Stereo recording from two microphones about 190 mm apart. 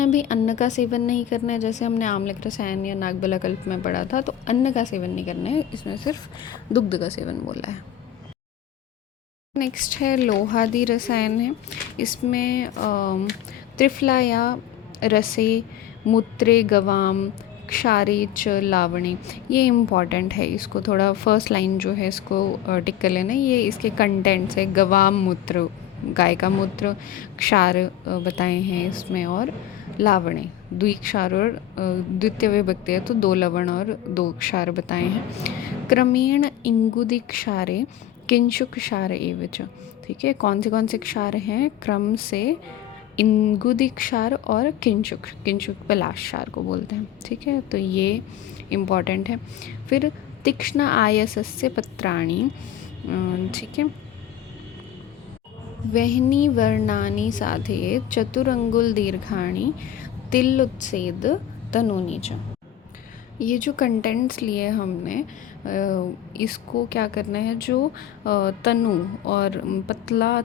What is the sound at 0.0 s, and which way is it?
A woman's voice, 40° left (ahead or behind).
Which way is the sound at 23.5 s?
50° left (ahead or behind).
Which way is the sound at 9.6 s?
45° left (ahead or behind).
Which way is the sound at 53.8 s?
60° left (ahead or behind).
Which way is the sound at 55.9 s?
45° left (ahead or behind).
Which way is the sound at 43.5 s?
50° left (ahead or behind).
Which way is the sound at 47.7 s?
60° left (ahead or behind).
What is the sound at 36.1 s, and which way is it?
A woman's voice, 50° left (ahead or behind).